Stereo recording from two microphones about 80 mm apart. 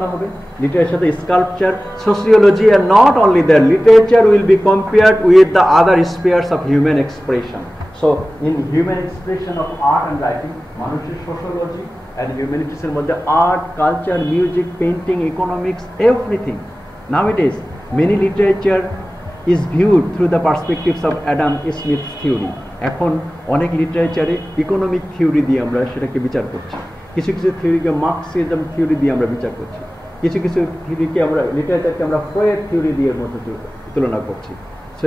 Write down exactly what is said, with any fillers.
Literature, the sculpture, sociology, and not only that, literature will be compared with the other spheres of human expression. So, in human expression of art and writing, Manusher sociology and humanities, art, culture, music, painting, economics, everything. Nowadays, many literature is viewed through the perspectives of Adam Smith's theory. এখন অনেক লিটারেচারে economic theory দিয়ে আমরা সেটাকে বিচার করছি, কিছু কিছু থিওরিকে Marxism theory দিয়ে আমরা বিচার করছি, কিছু কিছু থিওরিকে আমরা লিটারেচারকে আমরা ফ্রয়েড থিওরি দিয়ে মধ্যে তুলনা করছি।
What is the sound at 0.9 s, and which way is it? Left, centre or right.
A man's voice, centre.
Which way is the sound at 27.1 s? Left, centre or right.
Centre.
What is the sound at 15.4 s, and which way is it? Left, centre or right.
A man's voice, centre.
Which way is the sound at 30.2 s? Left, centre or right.
Centre.